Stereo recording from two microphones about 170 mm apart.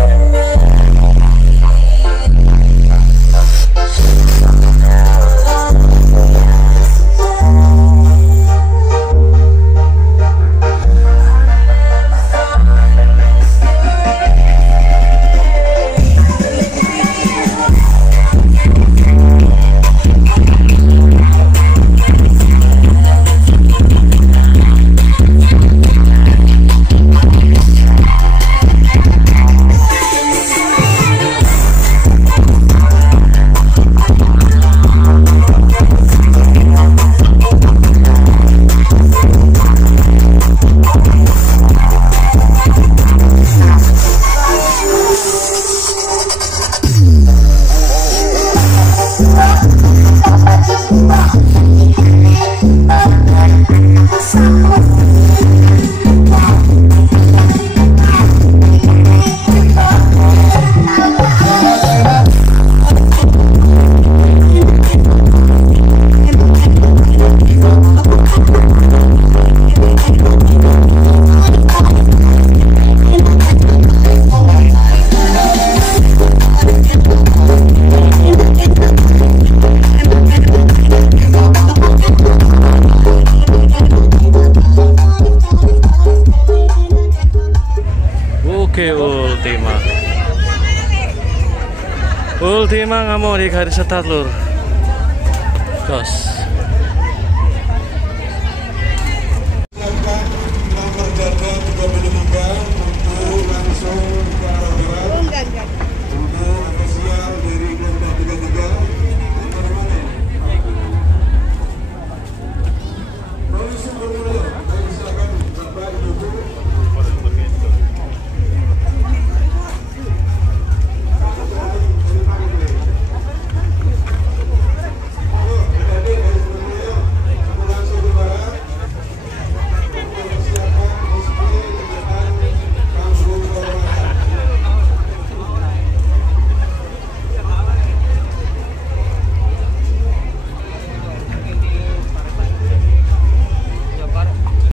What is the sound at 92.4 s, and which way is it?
Speech, 20° right (ahead or behind).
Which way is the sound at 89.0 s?
10° right (ahead or behind).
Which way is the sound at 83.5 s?
5° left (ahead or behind).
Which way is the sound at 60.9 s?
50° right (ahead or behind).